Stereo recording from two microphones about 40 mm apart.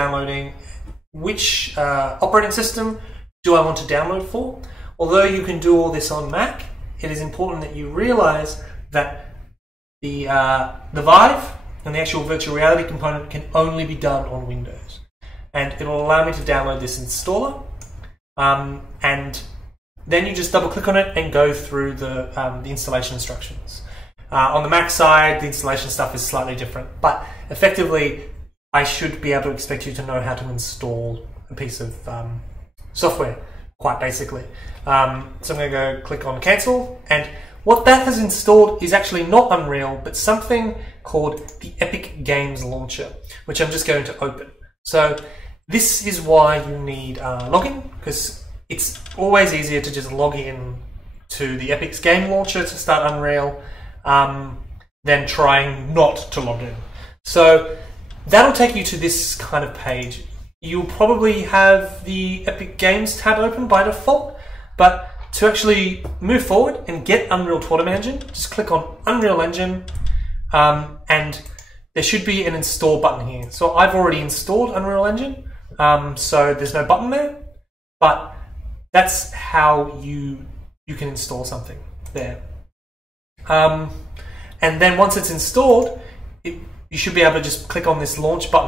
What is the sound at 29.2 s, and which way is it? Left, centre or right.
Speech, centre.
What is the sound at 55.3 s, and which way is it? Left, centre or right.
Speech, centre.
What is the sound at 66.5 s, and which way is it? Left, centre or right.
Speech, centre.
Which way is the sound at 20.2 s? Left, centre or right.
Centre.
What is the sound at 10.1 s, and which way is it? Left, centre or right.
Mantra, centre.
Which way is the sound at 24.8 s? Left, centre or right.
Centre.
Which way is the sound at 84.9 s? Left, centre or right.
Centre.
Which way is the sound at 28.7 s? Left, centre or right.
Right.